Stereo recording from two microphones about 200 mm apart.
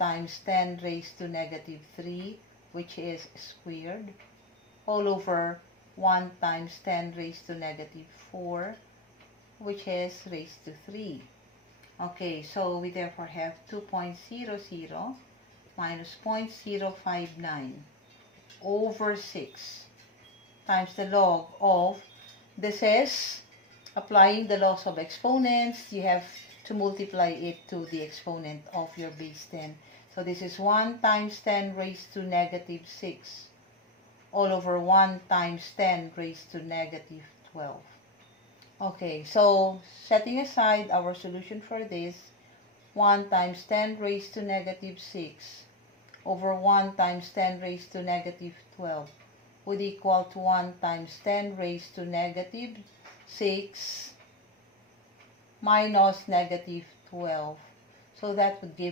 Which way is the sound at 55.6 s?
30° left (ahead or behind).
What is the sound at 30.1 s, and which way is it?
Speech, 35° left (ahead or behind).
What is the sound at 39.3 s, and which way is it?
Speech, 35° left (ahead or behind).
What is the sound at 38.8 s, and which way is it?
Speech, 35° left (ahead or behind).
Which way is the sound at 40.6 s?
35° left (ahead or behind).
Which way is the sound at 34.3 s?
35° left (ahead or behind).